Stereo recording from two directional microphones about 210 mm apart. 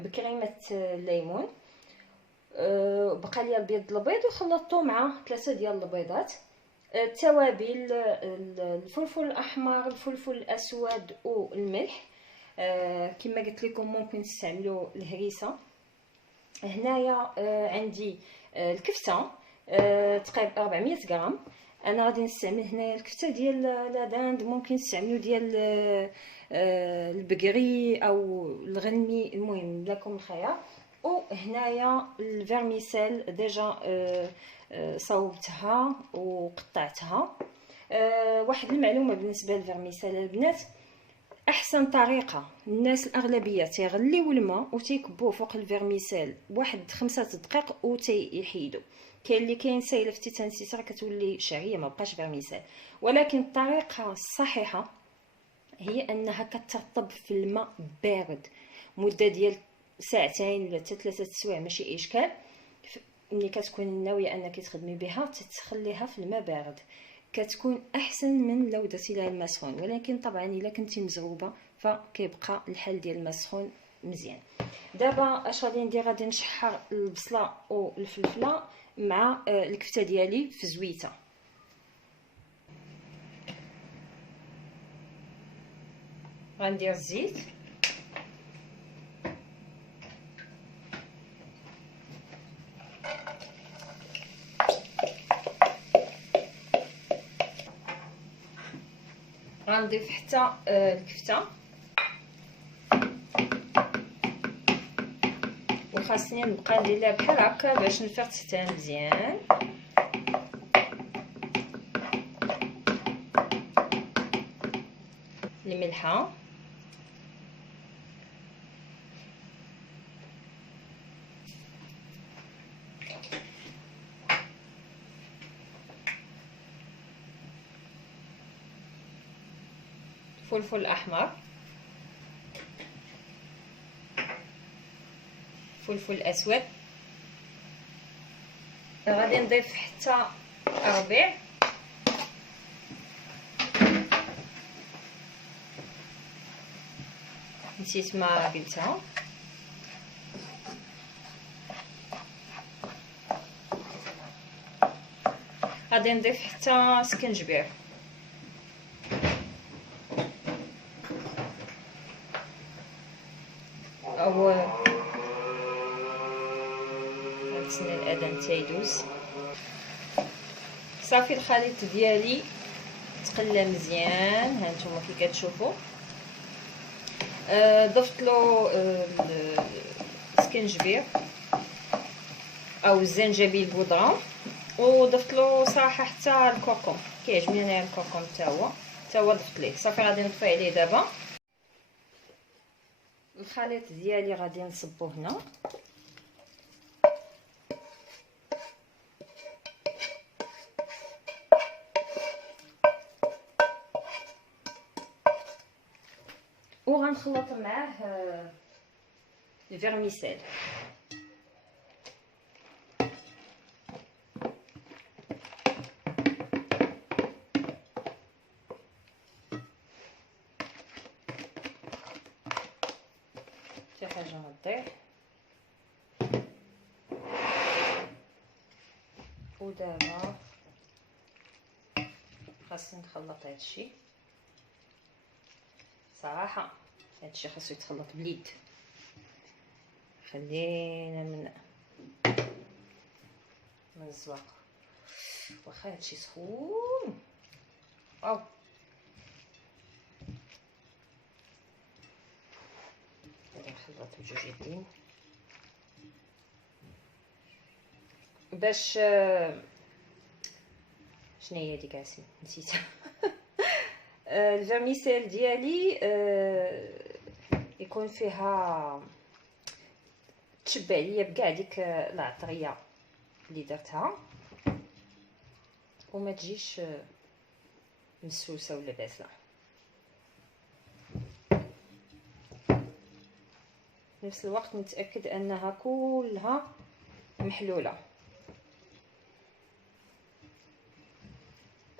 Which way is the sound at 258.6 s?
20° right (ahead or behind).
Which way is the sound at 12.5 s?
35° right (ahead or behind).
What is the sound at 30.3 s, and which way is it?
Speech, 30° right (ahead or behind).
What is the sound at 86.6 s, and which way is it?
A woman's voice, 25° left (ahead or behind).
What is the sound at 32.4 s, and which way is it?
A woman's voice, 35° right (ahead or behind).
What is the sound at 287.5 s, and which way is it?
A woman's voice, 15° right (ahead or behind).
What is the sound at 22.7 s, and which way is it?
A woman's voice, 45° right (ahead or behind).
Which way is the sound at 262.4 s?
20° right (ahead or behind).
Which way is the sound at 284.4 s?
25° right (ahead or behind).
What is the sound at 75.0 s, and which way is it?
A woman's voice, 25° right (ahead or behind).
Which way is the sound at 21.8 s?
35° right (ahead or behind).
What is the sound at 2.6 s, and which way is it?
Speech, 20° right (ahead or behind).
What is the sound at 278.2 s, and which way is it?
Speech, 20° right (ahead or behind).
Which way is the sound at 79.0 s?
35° right (ahead or behind).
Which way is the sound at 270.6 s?
15° right (ahead or behind).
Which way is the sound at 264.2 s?
20° right (ahead or behind).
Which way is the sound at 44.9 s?
35° right (ahead or behind).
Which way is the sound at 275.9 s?
15° right (ahead or behind).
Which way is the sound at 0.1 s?
25° right (ahead or behind).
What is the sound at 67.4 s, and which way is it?
A woman's voice, 40° right (ahead or behind).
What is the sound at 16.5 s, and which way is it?
Speech, 30° right (ahead or behind).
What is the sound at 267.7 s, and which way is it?
Speech, 15° right (ahead or behind).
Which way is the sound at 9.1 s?
30° right (ahead or behind).